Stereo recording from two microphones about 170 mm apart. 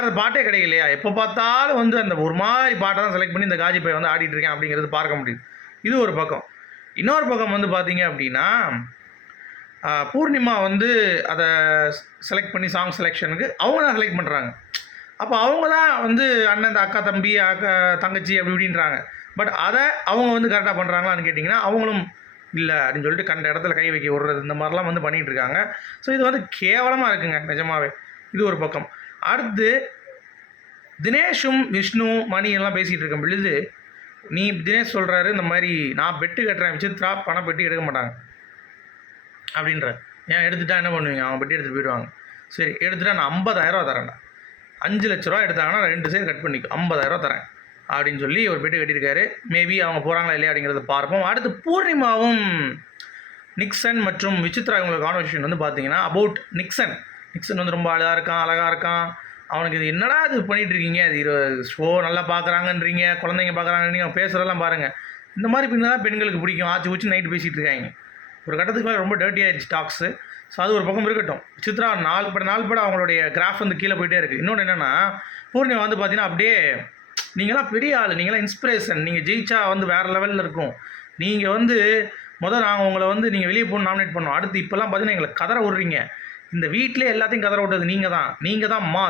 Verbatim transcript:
அது பாட்டே கிடைக்கலையா, எப்போ பார்த்தாலும் வந்து அந்த ஒரு மாதிரி பாட்டை தான் செலக்ட் பண்ணி இந்த காஜி பையன் வந்து ஆடிட்டு இருக்கேன் அப்படிங்கிறது பார்க்க முடியுது. இது ஒரு பக்கம். இன்னொரு பக்கம் வந்து பார்த்தீங்க அப்படின்னா பூர்ணிமா வந்து அதை செலக்ட் பண்ணி சாங் செலெக்ஷனுக்கு அவங்க தான் செலக்ட் பண்ணுறாங்க. அப்போ அவங்க தான் வந்து அண்ணன் அக்கா தம்பி அக்கா தங்கச்சி அப்படி இப்படின்றாங்க. பட் அதை அவங்க வந்து கரெக்டாக பண்ணுறாங்களான்னு கேட்டிங்கன்னா அவங்களும் இல்லை அப்படின்னு சொல்லிட்டு கண்ட இடத்துல கை வைக்க விடுறது இந்த மாதிரிலாம் வந்து பண்ணிகிட்டு இருக்காங்க. ஸோ இது வந்து கேவலமாக இருக்குங்க நிஜமாவே. இது ஒரு பக்கம். அடுத்து தினேஷும் விஷ்ணு மணி எல்லாம் பேசிகிட்டு இருக்க பொழுது நீ தினேஷ் சொல்கிறாரு இந்த மாதிரி நான் பெட்டு கட்டுறேன், விசித்ரா பணம் பெட்டி எடுக்க மாட்டாங்க அப்படின்ற. ஏன் எடுத்துட்டா என்ன பண்ணுவீங்க, அவங்க பெட்டி எடுத்துகிட்டு போயிடுவாங்க. சரி எடுத்துட்டா நான் ஐம்பதாயிரரூவா தரேன்டா, அஞ்சு லட்ச ரூபா எடுத்தாங்கன்னா ரெண்டு சைடு கட் பண்ணிக்கும் ஐம்பதாயிரரூவா தரேன் அப்படின்னு சொல்லி ஒரு பெட்டு கட்டியிருக்காரு. மேபி அவங்க போகிறாங்களா இல்லையா அப்படிங்கிறத பார்ப்போம். அடுத்து பூர்ணிமாவும் நிக்சன் மற்றும் விசித்ரா இவங்களோட கான்வர்சேஷன் வந்து பார்த்தீங்கன்னா அபவுட் நிக்சன். நிக்சன் வந்து ரொம்ப அழகாக இருக்கான் அழகாக இருக்கான் அவனுக்கு இது என்னடா இது பண்ணிகிட்டு இருக்கீங்க, அது இருபது ஷோ நல்லா பார்க்குறாங்கன்றீங்க, குழந்தைங்க பார்க்குறாங்கன்றீங்க, அவங்க பேசுகிறதெல்லாம் பாருங்கள். இந்த மாதிரி பின்னா தான் பெண்களுக்கு பிடிக்கும். ஆச்சு ஊச்சு நைட்டு பேசிகிட்டு இருக்காங்க. ஒரு கட்டத்துக்கு மேலே ரொம்ப டர்ட்டி ஆகிடுச்சு டாக்ஸு. ஸோ அது ஒரு பக்கம் இருக்கட்டும். விசித்ரா நாலு பட நாலு படம் அவங்களுடைய கிராஃப் வந்து கீழே போயிட்டே இருக்குது. இன்னொன்று என்னென்னா பூர்ணிமா வந்து பார்த்தீங்கன்னா அப்படியே நீங்களாம் பெரிய ஆள், நீங்களாம் இன்ஸ்பிரேஷன், நீங்கள் ஜெயிச்சா வந்து வேறு லெவலில் இருக்கும். நீங்கள் வந்து முதல் நாங்கள் உங்களை வந்து நீங்கள் வெளியே போகணும் நாமினேட் பண்ணோம். அடுத்து இப்போல்லாம் பார்த்தீங்கன்னா எங்களை கதற விட்றீங்க. இந்த வீட்டிலே எல்லாத்தையும் கதற விட்டது நீங்கள் தான், நீங்கள் தான் மாஸ்.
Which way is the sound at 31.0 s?
35° right (ahead or behind).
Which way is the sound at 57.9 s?
35° right (ahead or behind).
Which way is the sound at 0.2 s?
30° right (ahead or behind).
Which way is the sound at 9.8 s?
30° right (ahead or behind).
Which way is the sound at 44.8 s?
35° right (ahead or behind).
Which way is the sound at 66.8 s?
35° right (ahead or behind).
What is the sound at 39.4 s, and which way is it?
A man's voice, 35° right (ahead or behind).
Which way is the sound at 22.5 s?
35° right (ahead or behind).